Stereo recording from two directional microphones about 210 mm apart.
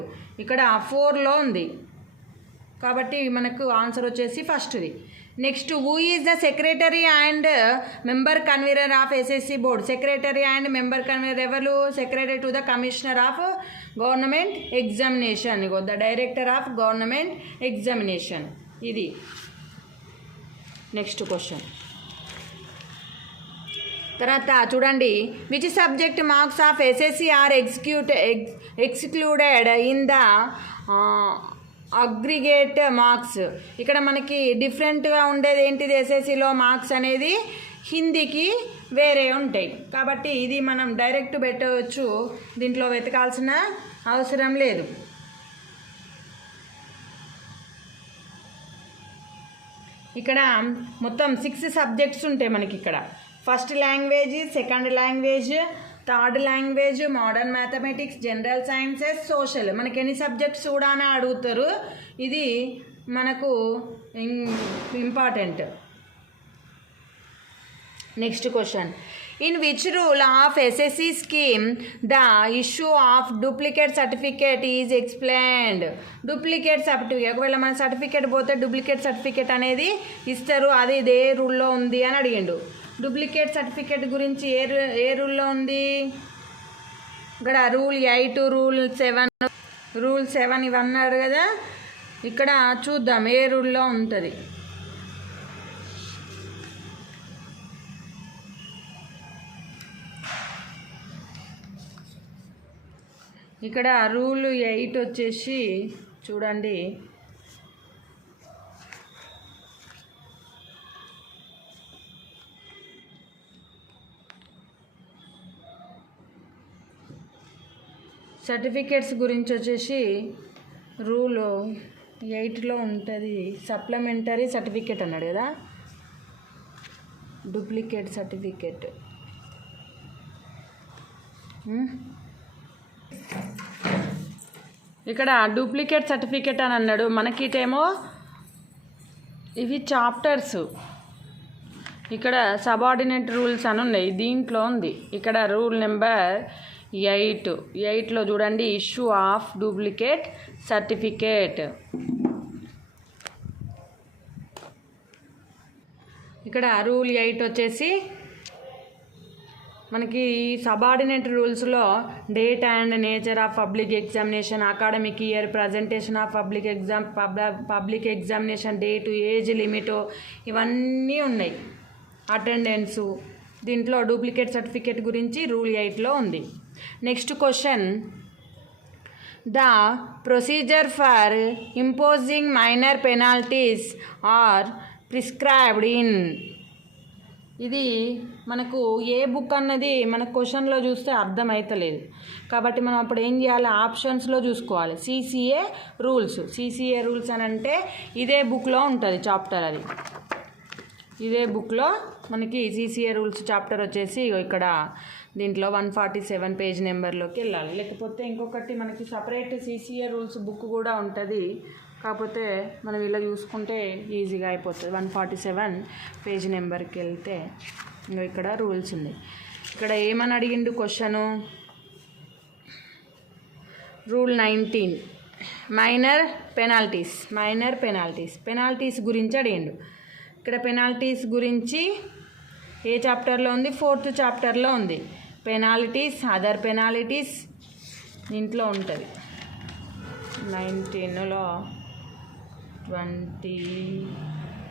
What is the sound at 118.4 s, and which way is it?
A woman's voice, 45° right (ahead or behind).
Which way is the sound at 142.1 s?
Centre (ahead or behind).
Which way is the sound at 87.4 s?
45° right (ahead or behind).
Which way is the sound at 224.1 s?
40° right (ahead or behind).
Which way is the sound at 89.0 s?
55° right (ahead or behind).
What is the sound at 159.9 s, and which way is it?
A man's voice, 40° right (ahead or behind).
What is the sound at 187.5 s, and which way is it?
A woman's voice, 15° right (ahead or behind).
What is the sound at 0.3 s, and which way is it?
A woman's voice, 40° right (ahead or behind).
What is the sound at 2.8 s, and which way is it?
A woman's voice, 40° right (ahead or behind).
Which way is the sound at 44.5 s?
45° right (ahead or behind).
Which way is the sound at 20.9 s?
30° right (ahead or behind).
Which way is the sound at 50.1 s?
40° right (ahead or behind).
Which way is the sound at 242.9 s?
35° right (ahead or behind).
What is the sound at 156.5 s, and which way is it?
A man's voice, 40° right (ahead or behind).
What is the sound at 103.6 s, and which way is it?
A woman's voice, 40° right (ahead or behind).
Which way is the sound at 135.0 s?
5° right (ahead or behind).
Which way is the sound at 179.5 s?
35° right (ahead or behind).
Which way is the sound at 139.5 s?
Centre (ahead or behind).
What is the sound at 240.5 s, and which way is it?
A woman's voice, 35° right (ahead or behind).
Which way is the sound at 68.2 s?
35° right (ahead or behind).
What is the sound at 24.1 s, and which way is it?
A woman's voice, 35° right (ahead or behind).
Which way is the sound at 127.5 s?
35° right (ahead or behind).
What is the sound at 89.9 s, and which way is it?
A woman's voice, 45° right (ahead or behind).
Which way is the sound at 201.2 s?
25° right (ahead or behind).